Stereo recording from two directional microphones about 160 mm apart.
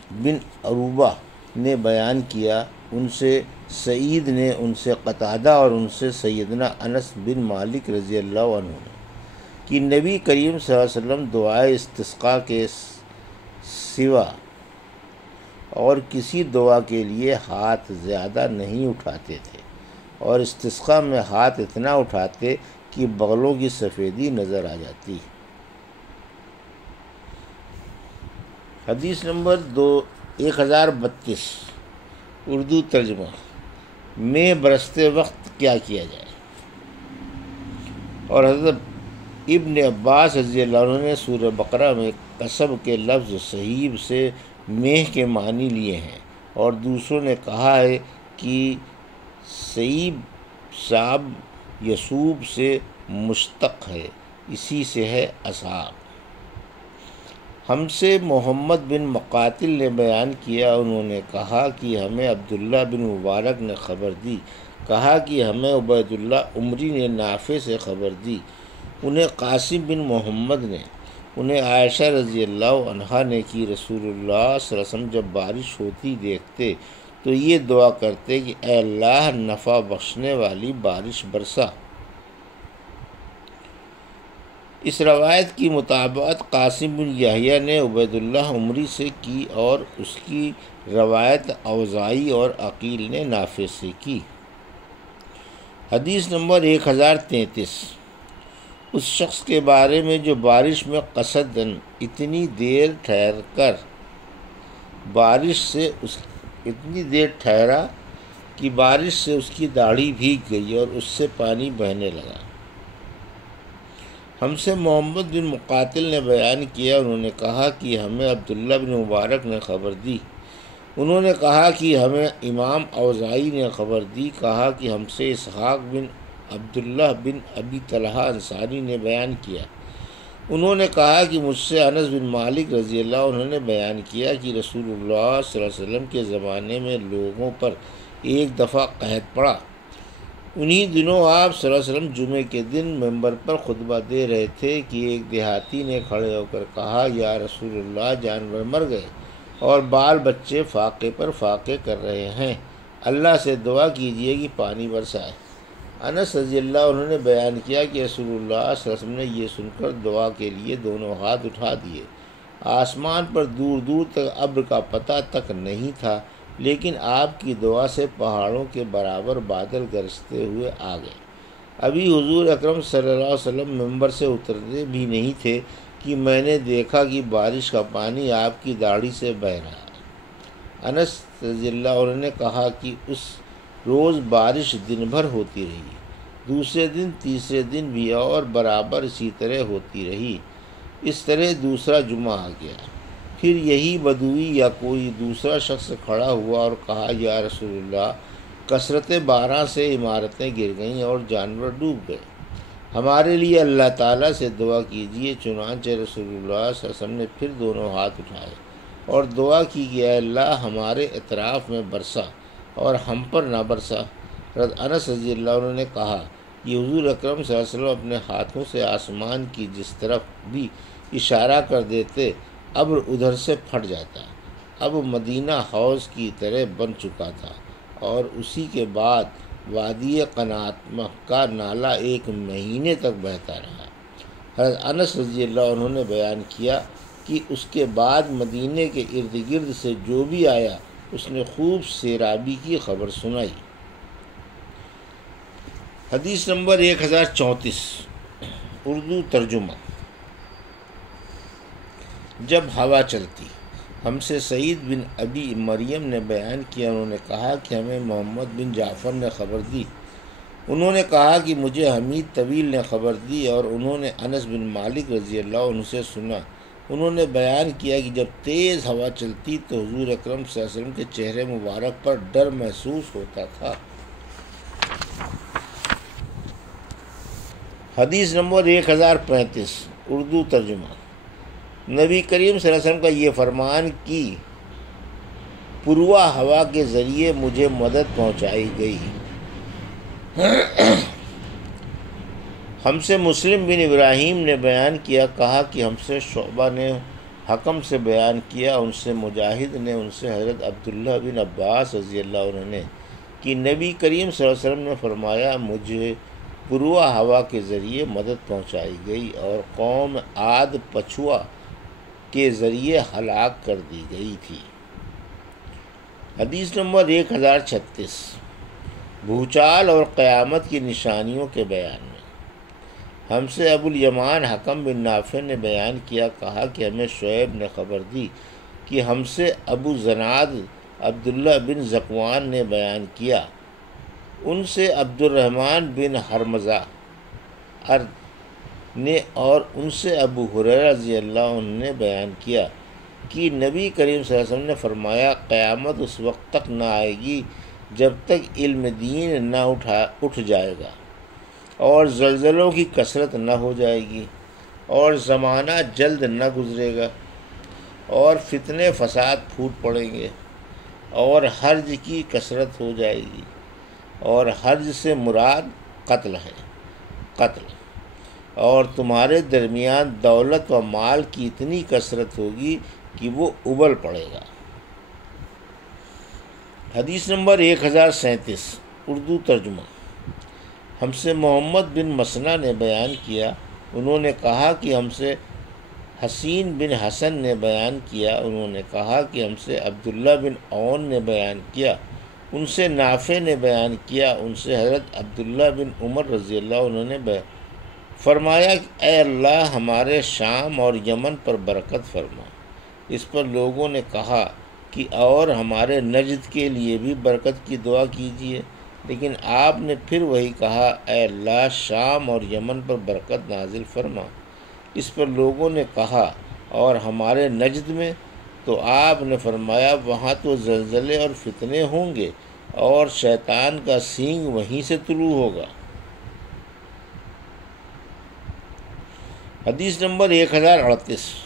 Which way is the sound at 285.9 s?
25° right (ahead or behind).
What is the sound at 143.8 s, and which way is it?
Speech, 25° right (ahead or behind).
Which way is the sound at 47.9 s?
25° right (ahead or behind).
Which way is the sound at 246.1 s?
45° right (ahead or behind).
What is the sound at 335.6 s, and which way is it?
Speech, 30° right (ahead or behind).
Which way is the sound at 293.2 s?
25° right (ahead or behind).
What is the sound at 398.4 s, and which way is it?
Speech, 35° right (ahead or behind).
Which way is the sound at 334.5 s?
30° right (ahead or behind).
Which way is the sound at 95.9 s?
35° right (ahead or behind).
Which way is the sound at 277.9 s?
25° right (ahead or behind).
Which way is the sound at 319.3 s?
30° right (ahead or behind).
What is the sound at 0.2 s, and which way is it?
Speech, 20° right (ahead or behind).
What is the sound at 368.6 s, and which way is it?
Speech, 30° right (ahead or behind).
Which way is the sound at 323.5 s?
30° right (ahead or behind).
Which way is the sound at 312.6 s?
30° right (ahead or behind).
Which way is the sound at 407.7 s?
35° right (ahead or behind).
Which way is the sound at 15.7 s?
20° right (ahead or behind).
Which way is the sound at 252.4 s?
35° right (ahead or behind).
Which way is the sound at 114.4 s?
35° right (ahead or behind).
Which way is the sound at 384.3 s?
35° right (ahead or behind).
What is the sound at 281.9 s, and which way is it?
Speech, 30° right (ahead or behind).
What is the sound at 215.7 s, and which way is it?
Speech, 30° right (ahead or behind).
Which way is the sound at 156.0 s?
30° right (ahead or behind).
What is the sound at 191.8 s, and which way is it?
Speech, 25° right (ahead or behind).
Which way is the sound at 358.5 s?
40° right (ahead or behind).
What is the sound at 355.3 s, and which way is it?
Speech, 50° right (ahead or behind).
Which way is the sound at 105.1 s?
35° right (ahead or behind).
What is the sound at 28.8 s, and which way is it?
A man's voice, 25° right (ahead or behind).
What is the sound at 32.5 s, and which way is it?
A man's voice, 25° right (ahead or behind).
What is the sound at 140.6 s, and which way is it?
Speech, 35° right (ahead or behind).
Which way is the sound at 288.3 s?
25° right (ahead or behind).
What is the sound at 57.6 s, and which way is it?
A man's voice, 25° right (ahead or behind).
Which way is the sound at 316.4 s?
30° right (ahead or behind).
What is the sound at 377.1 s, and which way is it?
Speech, 40° right (ahead or behind).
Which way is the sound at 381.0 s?
30° right (ahead or behind).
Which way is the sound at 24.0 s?
20° right (ahead or behind).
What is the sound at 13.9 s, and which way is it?
Speech, 20° right (ahead or behind).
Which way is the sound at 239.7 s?
30° right (ahead or behind).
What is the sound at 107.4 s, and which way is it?
Speech, 60° right (ahead or behind).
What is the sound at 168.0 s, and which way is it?
Speech, 25° right (ahead or behind).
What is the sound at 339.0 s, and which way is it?
Speech, 30° right (ahead or behind).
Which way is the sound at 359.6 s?
40° right (ahead or behind).